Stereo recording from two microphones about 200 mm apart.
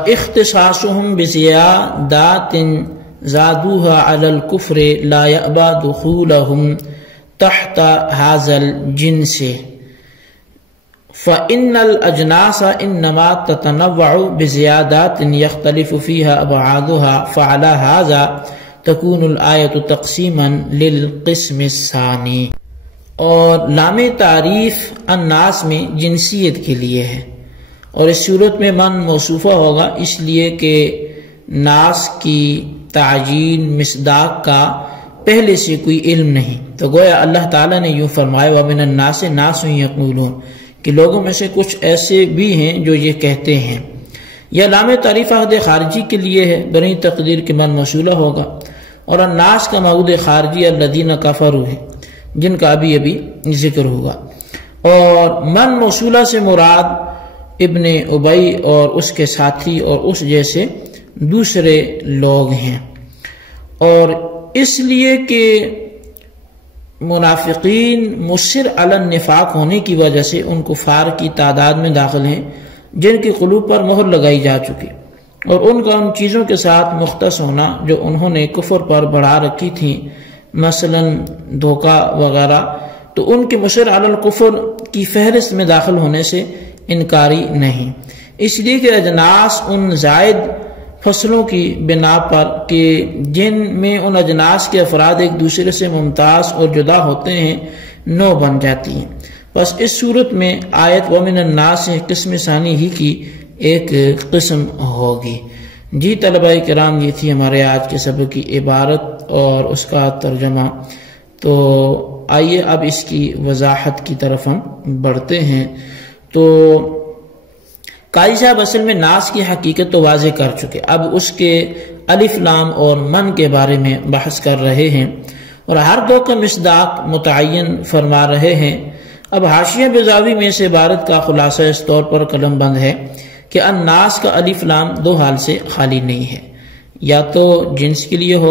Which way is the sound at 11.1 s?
55° left (ahead or behind).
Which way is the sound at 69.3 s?
50° left (ahead or behind).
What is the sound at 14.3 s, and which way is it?
A man's voice, 55° left (ahead or behind).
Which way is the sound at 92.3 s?
55° left (ahead or behind).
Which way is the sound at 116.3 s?
55° left (ahead or behind).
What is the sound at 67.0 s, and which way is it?
A man's voice, 55° left (ahead or behind).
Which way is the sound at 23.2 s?
50° left (ahead or behind).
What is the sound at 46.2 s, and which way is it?
A man's voice, 60° left (ahead or behind).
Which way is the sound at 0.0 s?
55° left (ahead or behind).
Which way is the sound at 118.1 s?
50° left (ahead or behind).